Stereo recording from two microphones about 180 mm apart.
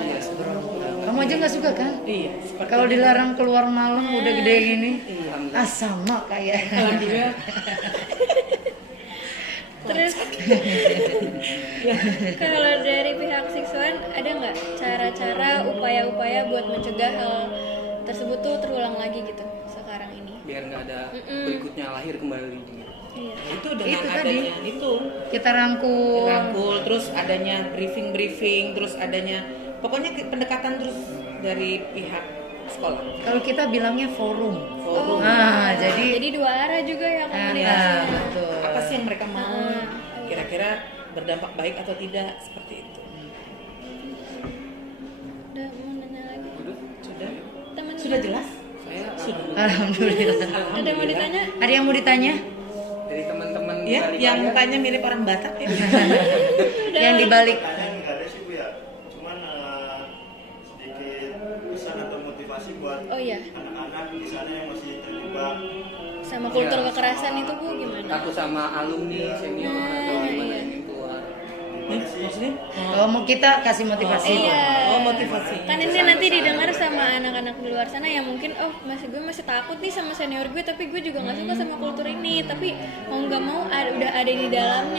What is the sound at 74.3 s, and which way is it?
A woman's voice, 40° right (ahead or behind).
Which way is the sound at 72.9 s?
55° right (ahead or behind).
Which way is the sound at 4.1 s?
40° right (ahead or behind).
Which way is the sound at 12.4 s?
35° right (ahead or behind).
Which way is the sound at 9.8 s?
40° right (ahead or behind).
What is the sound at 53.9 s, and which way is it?
A woman's voice, 45° right (ahead or behind).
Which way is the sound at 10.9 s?
50° right (ahead or behind).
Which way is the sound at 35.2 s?
60° right (ahead or behind).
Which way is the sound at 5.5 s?
60° right (ahead or behind).